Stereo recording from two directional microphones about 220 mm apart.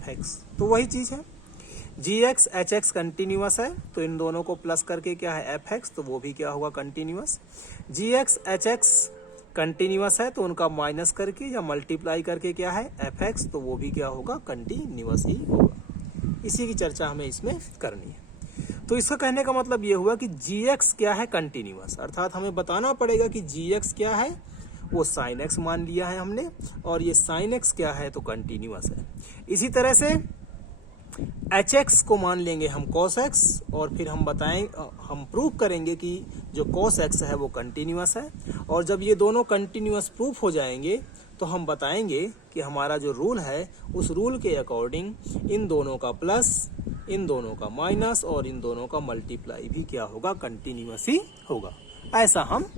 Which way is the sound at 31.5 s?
10° left (ahead or behind).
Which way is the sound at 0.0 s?
15° left (ahead or behind).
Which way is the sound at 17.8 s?
15° left (ahead or behind).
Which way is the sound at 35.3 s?
20° left (ahead or behind).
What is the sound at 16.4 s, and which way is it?
Speech, 15° left (ahead or behind).